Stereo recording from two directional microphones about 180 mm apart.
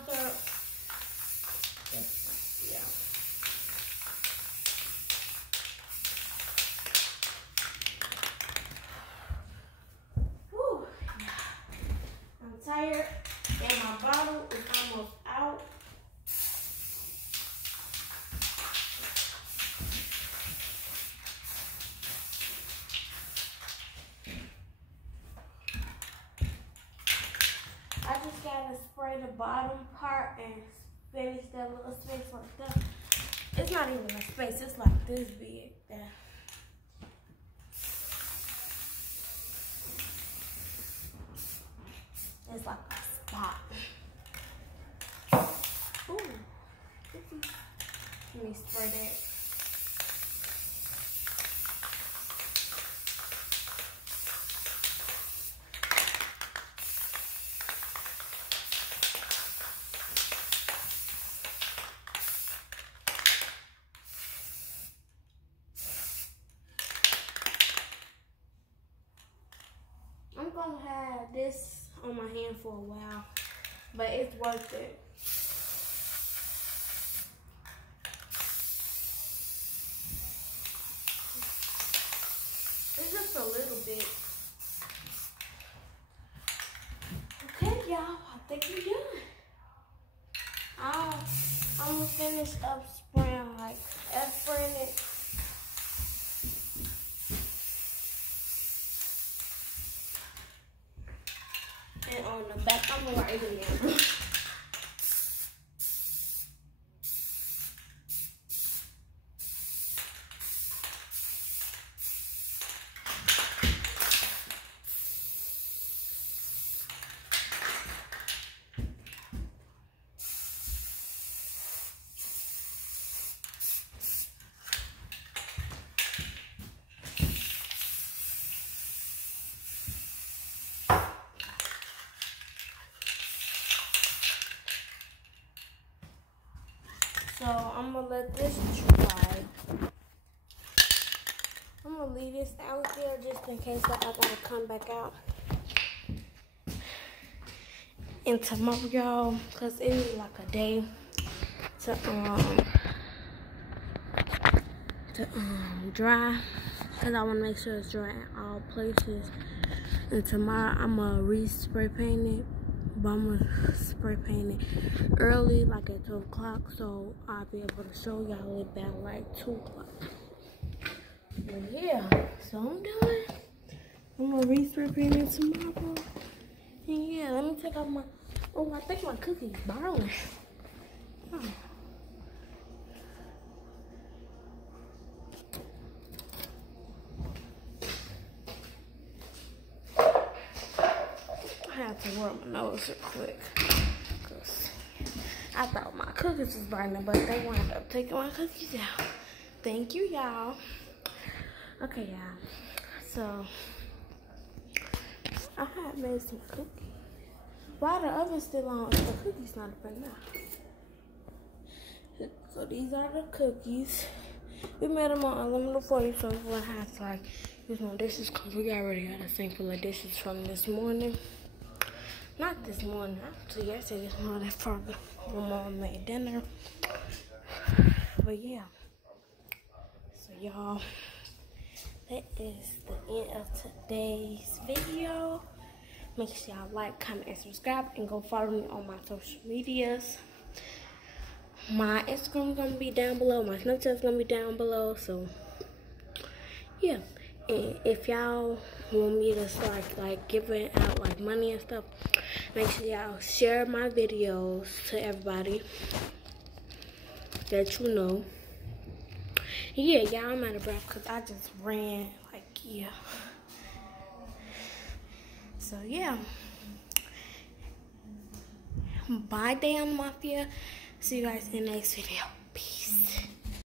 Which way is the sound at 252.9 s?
10° left (ahead or behind).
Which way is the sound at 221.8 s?
Centre (ahead or behind).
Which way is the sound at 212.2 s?
60° left (ahead or behind).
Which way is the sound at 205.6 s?
15° left (ahead or behind).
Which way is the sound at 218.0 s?
20° left (ahead or behind).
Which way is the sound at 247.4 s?
10° left (ahead or behind).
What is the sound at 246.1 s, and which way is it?
Whispering, 5° left (ahead or behind).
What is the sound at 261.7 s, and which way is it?
Speech, 10° left (ahead or behind).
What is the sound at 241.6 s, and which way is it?
A woman's voice, 5° left (ahead or behind).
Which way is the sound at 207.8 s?
15° left (ahead or behind).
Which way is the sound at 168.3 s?
Centre (ahead or behind).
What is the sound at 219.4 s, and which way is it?
Speech, centre (ahead or behind).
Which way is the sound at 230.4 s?
5° right (ahead or behind).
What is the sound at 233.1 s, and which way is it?
A woman's voice, 5° left (ahead or behind).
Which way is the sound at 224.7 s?
5° left (ahead or behind).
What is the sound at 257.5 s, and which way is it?
A woman's voice, centre (ahead or behind).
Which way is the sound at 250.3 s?
Centre (ahead or behind).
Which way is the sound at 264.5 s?
15° left (ahead or behind).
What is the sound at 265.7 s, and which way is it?
Speech, 10° left (ahead or behind).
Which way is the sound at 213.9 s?
40° left (ahead or behind).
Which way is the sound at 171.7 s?
10° left (ahead or behind).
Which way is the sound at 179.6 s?
10° left (ahead or behind).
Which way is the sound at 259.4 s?
5° left (ahead or behind).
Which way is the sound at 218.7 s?
30° left (ahead or behind).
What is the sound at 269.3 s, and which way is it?
A woman's voice, 10° left (ahead or behind).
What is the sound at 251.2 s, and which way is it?
A woman's voice, centre (ahead or behind).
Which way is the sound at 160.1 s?
15° left (ahead or behind).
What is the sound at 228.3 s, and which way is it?
Speech, 10° left (ahead or behind).